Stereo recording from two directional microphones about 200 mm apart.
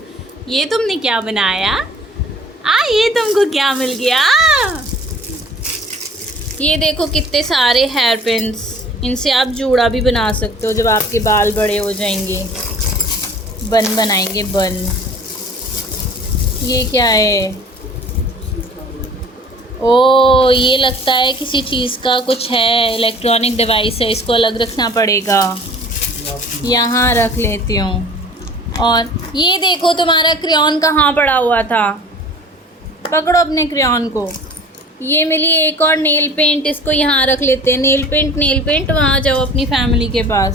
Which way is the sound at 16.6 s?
15° left (ahead or behind).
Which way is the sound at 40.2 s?
15° left (ahead or behind).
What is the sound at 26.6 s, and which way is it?
A woman's voice, 20° left (ahead or behind).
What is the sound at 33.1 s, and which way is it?
A woman's voice, 15° left (ahead or behind).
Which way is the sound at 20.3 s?
25° left (ahead or behind).